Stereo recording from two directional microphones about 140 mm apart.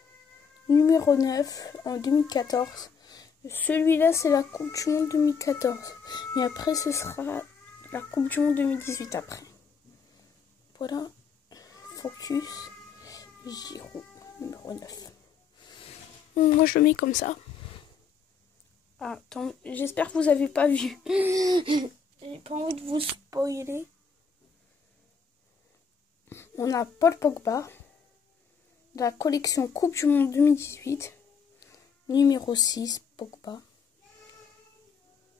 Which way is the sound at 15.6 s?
30° left (ahead or behind).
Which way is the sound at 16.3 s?
90° left.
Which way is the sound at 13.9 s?
25° left (ahead or behind).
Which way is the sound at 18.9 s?
5° left (ahead or behind).